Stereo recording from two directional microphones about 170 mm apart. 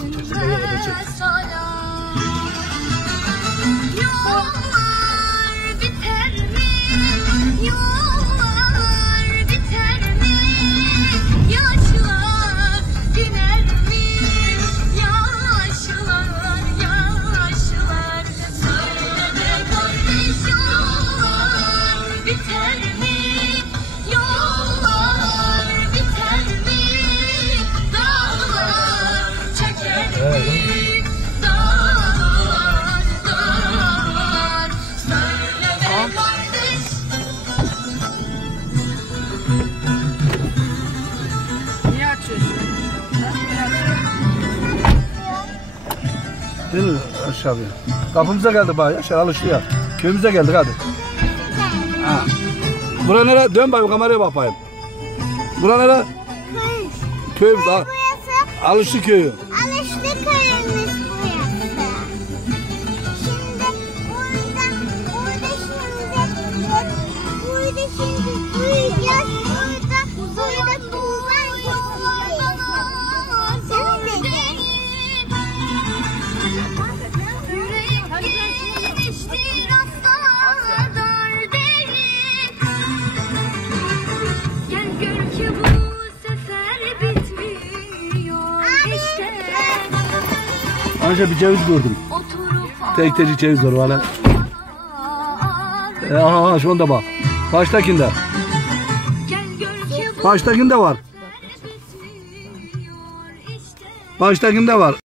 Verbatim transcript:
Değil mi Aşağı abi? Kapımıza geldi bari ya, şöyle alıştı ya. Köyümüze geldik hadi. Ha. Bura nere? Dön bakayım kameraya bak bakayım. Bura nere? Köy. Köy. Al Alıştı köyü. Alıştı köyümüz burası. Şimdi burada, burada şimdi, burada şimdi duyacağız. Burada, burada tuğlan yok. Değil mi dede? Önce bir ceviz gördüm. Tek tecik ceviz var valla. E, aha aha şunda bak. Baştakinde. Baştakinde var. Baştakinde var.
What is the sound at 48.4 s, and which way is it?
Speech, 10° left (ahead or behind).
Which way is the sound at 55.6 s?
45° right (ahead or behind).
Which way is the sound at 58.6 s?
45° right (ahead or behind).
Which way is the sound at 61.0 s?
60° left (ahead or behind).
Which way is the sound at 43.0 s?
45° left (ahead or behind).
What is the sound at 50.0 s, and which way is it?
Speech, 10° right (ahead or behind).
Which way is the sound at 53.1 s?
45° right (ahead or behind).